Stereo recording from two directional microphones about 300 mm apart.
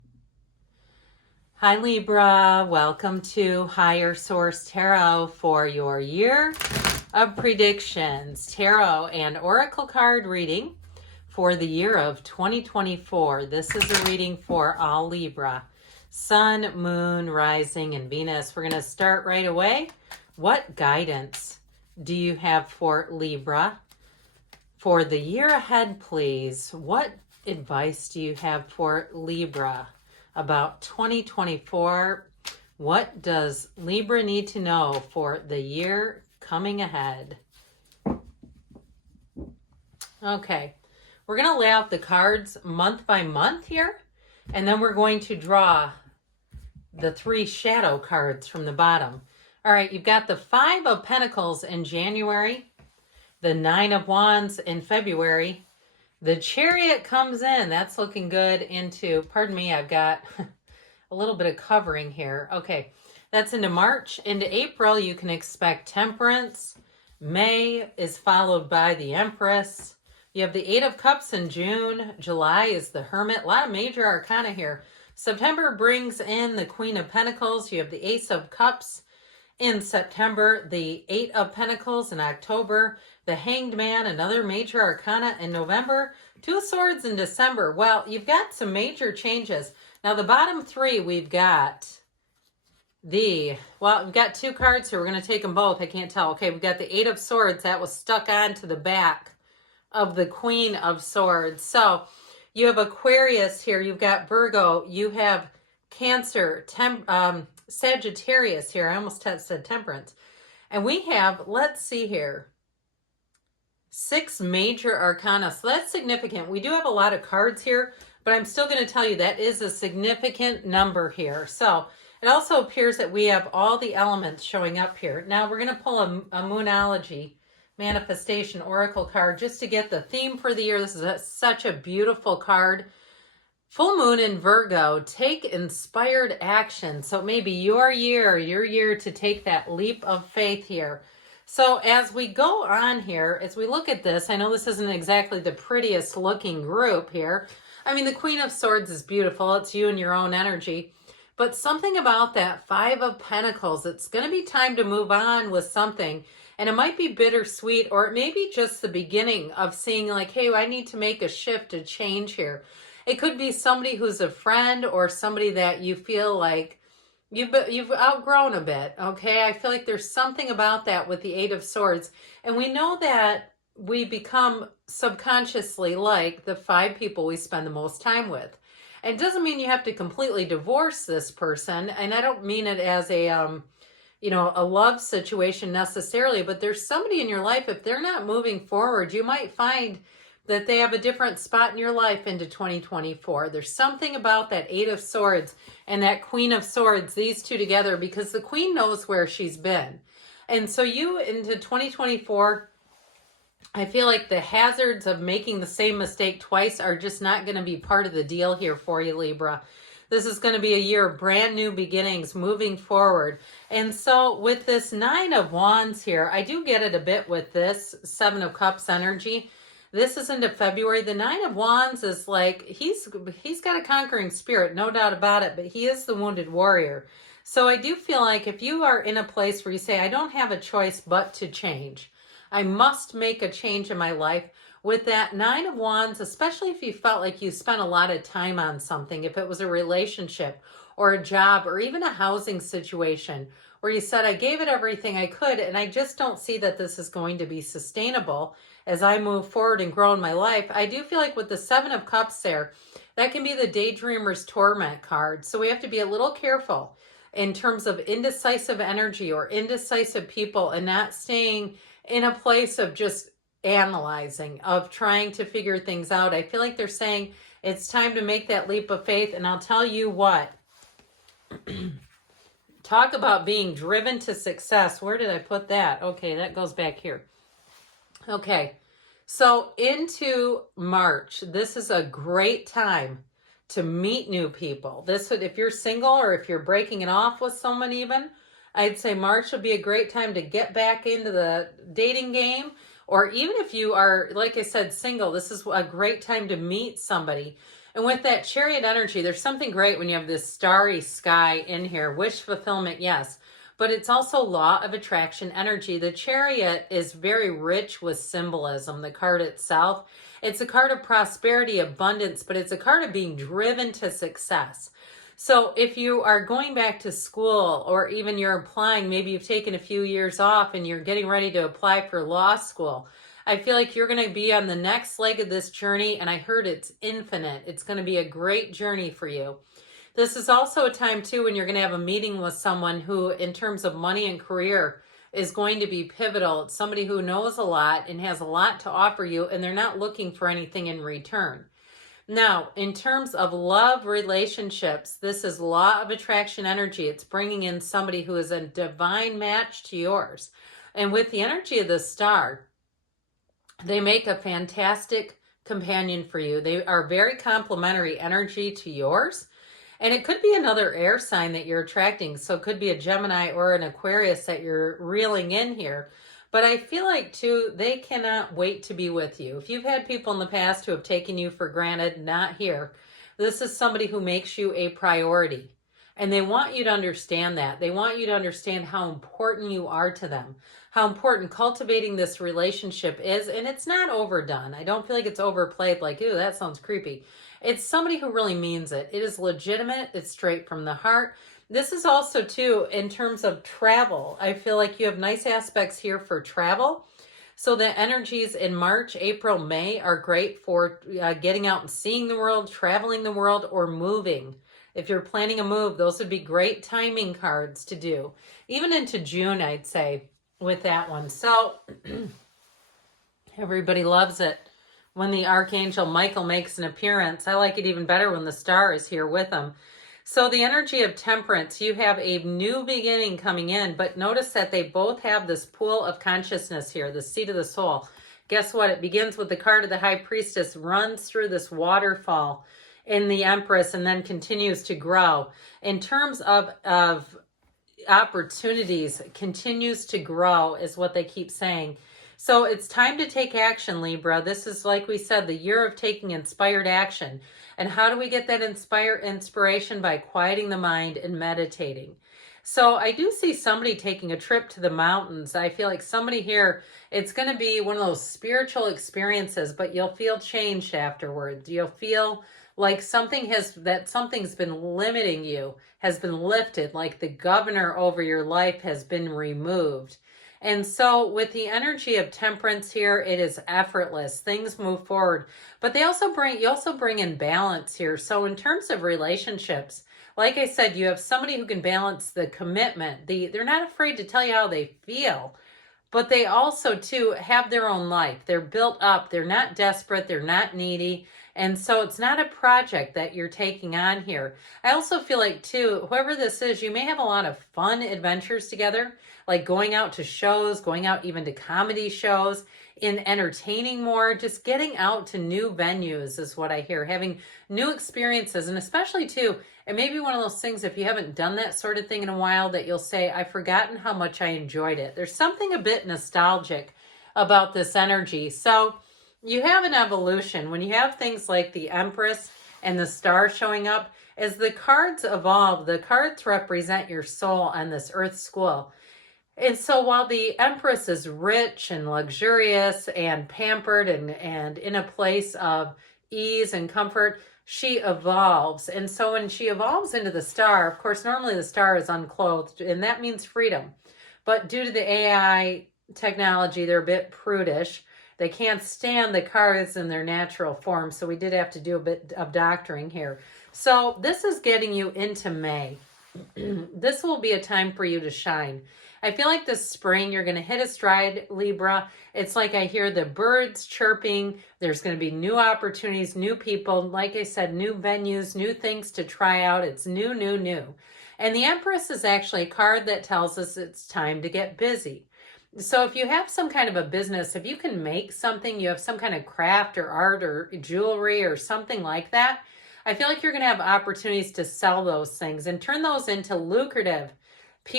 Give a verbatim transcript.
Hi Libra, welcome to Higher Source Tarot for your year of predictions, tarot and oracle card reading for the year of twenty twenty-four. This is a reading for all Libra, Sun, Moon, Rising, and Venus. We're going to start right away. What guidance do you have for Libra for the year ahead, please? What advice do you have for Libra about twenty twenty-four? What does Libra need to know for the year coming ahead? Okay, we're going to lay out the cards month by month here, and then we're going to draw the three shadow cards from the bottom. All right, you've got the Five of Pentacles in January, the Nine of Wands in February. The Chariot comes in. That's looking good into, pardon me, I've got a little bit of covering here. Okay, that's into March. Into April, you can expect Temperance. May is followed by the Empress. You have the Eight of Cups in June. July is the Hermit. A lot of major arcana here. September brings in the Queen of Pentacles. You have the Ace of Cups in September, the Eight of Pentacles in October, the Hanged Man, another major arcana in November, Two of Swords in December. Well, you've got some major changes. Now, the bottom three, we've got the, well, we've got two cards here. We're going to take them both. I can't tell. Okay, we've got the Eight of Swords. That was stuck onto the back of the Queen of Swords. So, you have Aquarius here. You've got Virgo. You have Cancer, Tem um, Sagittarius here. I almost said Temperance. And we have, let's see here, six major arcana. So that's significant. We do have a lot of cards here, but I'm still going to tell you that is a significant number here. So it also appears that we have all the elements showing up here. Now we're going to pull a, a Moonology manifestation oracle card just to get the theme for the year. This is a, such a beautiful card. Full moon in Virgo, take inspired action. So it may be your year, your year to take that leap of faith here. So as we go on here, as we look at this, I know this isn't exactly the prettiest looking group here. I mean, the Queen of Swords is beautiful. It's you and your own energy. But something about that Five of Pentacles, it's going to be time to move on with something. And it might be bittersweet, or it may be just the beginning of seeing like, hey, I need to make a shift, a change here. It could be somebody who's a friend or somebody that you feel like you've, you've outgrown a bit, okay? I feel like there's something about that with the Eight of Swords. And we know that we become subconsciously like the five people we spend the most time with. And it doesn't mean you have to completely divorce this person. And I don't mean it as a, um, you know, a love situation necessarily, but there's somebody in your life, if they're not moving forward, you might find that they have a different spot in your life into twenty twenty-four. There's something about that Eight of Swords and that Queen of Swords, these two together, because the Queen knows where she's been. And so you into twenty twenty-four, I feel like the hazards of making the same mistake twice are just not going to be part of the deal here for you, Libra. This is going to be a year of brand new beginnings, moving forward. And so with this Nine of Wands here, I do get it a bit with this Seven of Cups energy. This is into February. The Nine of Wands is like, he's he's got a conquering spirit, no doubt about it, but he is the wounded warrior. So I do feel like if you are in a place where you say, I don't have a choice but to change, I must make a change in my life, with that Nine of Wands, especially if you felt like you spent a lot of time on something, if it was a relationship or a job or even a housing situation where you said, I gave it everything I could and I just don't see that this is going to be sustainable as I move forward and grow in my life. I do feel like with the Seven of Cups there, that can be the Daydreamer's Torment card. So we have to be a little careful in terms of indecisive energy or indecisive people and not staying in a place of just analyzing, of trying to figure things out. I feel like they're saying it's time to make that leap of faith. And I'll tell you what, talk about being driven to success. Where did I put that? Okay, that goes back here. Okay, so into March, this is a great time to meet new people. This would, if you're single or if you're breaking it off with someone even, I'd say March would be a great time to get back into the dating game. Or even if you are, like I said, single, this is a great time to meet somebody. And with that Chariot energy, there's something great when you have this starry sky in here. Wish fulfillment, yes. But it's also law of attraction energy. The Chariot is very rich with symbolism, the card itself. It's a card of prosperity, abundance, but it's a card of being driven to success. So if you are going back to school, or even you're applying, maybe you've taken a few years off and you're getting ready to apply for law school, I feel like you're going to be on the next leg of this journey, and I heard it's infinite. It's going to be a great journey for you. This is also a time, too, when you're going to have a meeting with someone who, in terms of money and career, is going to be pivotal. It's somebody who knows a lot and has a lot to offer you, and they're not looking for anything in return. Now, in terms of love relationships, this is law of attraction energy. It's bringing in somebody who is a divine match to yours. And with the energy of the star, they make a fantastic companion for you. They are very complementary energy to yours. And it could be another air sign that you're attracting. So it could be a Gemini or an Aquarius that you're reeling in here. But I feel like, too, they cannot wait to be with you. If you've had people in the past who have taken you for granted, not here. This is somebody who makes you a priority. And they want you to understand that. They want you to understand how important you are to them. How important cultivating this relationship is. And it's not overdone. I don't feel like it's overplayed like, ooh, that sounds creepy. It's somebody who really means it. It is legitimate. It's straight from the heart. This is also, too, in terms of travel. I feel like you have nice aspects here for travel. So the energies in March, April, May are great for uh, getting out and seeing the world, traveling the world, or moving. If you're planning a move, those would be great timing cards to do. Even into June, I'd say, with that one. So everybody loves it when the Archangel Michael makes an appearance. I like it even better when the star is here with him. So the energy of Temperance, you have a new beginning coming in, but notice that they both have this pool of consciousness here, the seat of the soul. Guess what? It begins with the card of the High Priestess, runs through this waterfall in the Empress, and then continues to grow. In terms of, of opportunities, continues to grow is what they keep saying. So it's time to take action, Libra. This is, like we said, the year of taking inspired action. And how do we get that inspire inspiration? By quieting the mind and meditating. So I do see somebody taking a trip to the mountains. I feel like somebody here, it's going to be one of those spiritual experiences, but you'll feel changed afterwards. You'll feel like something has, that something's been limiting you, has been lifted, like the governor over your life has been removed. And so with the energy of Temperance here, it is effortless. Things move forward. But they also bring, you also bring in balance here. So in terms of relationships, like I said, you have somebody who can balance the commitment. The, they're not afraid to tell you how they feel. But they also, too, have their own life. They're built up. They're not desperate. They're not needy. And so it's not a project that you're taking on here. I also feel like, too, whoever this is, you may have a lot of fun adventures together, like going out to shows, going out even to comedy shows, in entertaining more, just getting out to new venues is what I hear, having new experiences. And especially, too, it may be one of those things, if you haven't done that sort of thing in a while, that you'll say, I've forgotten how much I enjoyed it. There's something a bit nostalgic about this energy. So you have an evolution. When you have things like the Empress and the star showing up, as the cards evolve, the cards represent your soul on this earth school. And so while the Empress is rich and luxurious and pampered and, and in a place of ease and comfort, she evolves. And so when she evolves into the star, of course, normally the star is unclothed, and that means freedom. But due to the A I technology, they're a bit prudish. They can't stand the cards in their natural form, so we did have to do a bit of doctoring here. So this is getting you into May. This will be a time for you to shine. I feel like this spring, you're going to hit a stride, Libra. It's like I hear the birds chirping. There's going to be new opportunities, new people. Like I said, new venues, new things to try out. It's new, new, new. And the Empress is actually a card that tells us it's time to get busy. So if you have some kind of a business, if you can make something, you have some kind of craft or art or jewelry or something like that, I feel like you're going to have opportunities to sell those things and turn those into lucrative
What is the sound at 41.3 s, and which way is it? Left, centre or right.
Speech, centre.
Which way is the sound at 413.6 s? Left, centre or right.
Left.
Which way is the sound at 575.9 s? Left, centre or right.
Centre.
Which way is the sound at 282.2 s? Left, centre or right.
Centre.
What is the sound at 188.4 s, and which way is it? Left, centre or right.
Speech, centre.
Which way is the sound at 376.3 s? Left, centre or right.
Centre.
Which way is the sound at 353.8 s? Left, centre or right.
Centre.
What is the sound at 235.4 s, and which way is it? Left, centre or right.
Speech, centre.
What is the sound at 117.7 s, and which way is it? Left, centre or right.
A woman's voice, centre.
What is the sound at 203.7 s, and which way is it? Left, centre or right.
Speech, centre.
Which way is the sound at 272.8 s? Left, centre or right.
Centre.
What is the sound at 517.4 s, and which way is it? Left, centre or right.
A woman's voice, centre.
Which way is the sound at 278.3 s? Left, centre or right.
Centre.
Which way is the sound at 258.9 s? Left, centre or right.
Centre.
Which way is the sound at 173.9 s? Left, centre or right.
Centre.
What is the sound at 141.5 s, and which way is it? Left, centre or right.
Speech, centre.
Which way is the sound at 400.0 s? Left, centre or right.
Centre.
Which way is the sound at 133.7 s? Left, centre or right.
Centre.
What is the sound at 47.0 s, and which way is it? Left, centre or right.
Speech, left.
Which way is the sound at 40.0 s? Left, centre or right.
Centre.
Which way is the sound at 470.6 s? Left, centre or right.
Centre.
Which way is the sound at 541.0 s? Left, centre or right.
Centre.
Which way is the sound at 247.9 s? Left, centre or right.
Centre.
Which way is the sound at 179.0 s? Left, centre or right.
Centre.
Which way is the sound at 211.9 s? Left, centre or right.
Centre.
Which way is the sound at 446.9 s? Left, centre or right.
Centre.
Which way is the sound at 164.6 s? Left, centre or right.
Centre.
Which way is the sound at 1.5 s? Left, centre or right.
Centre.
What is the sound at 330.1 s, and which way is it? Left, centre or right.
Speech, centre.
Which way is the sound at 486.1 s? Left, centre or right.
Centre.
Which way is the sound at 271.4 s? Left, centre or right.
Centre.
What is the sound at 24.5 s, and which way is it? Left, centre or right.
Speech, centre.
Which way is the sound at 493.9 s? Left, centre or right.
Centre.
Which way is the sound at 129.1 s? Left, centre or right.
Left.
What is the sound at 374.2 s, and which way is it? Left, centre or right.
Speech, centre.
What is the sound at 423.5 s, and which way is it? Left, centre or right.
Speech, centre.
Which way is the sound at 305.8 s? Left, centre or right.
Centre.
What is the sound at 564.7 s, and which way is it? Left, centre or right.
Speech, centre.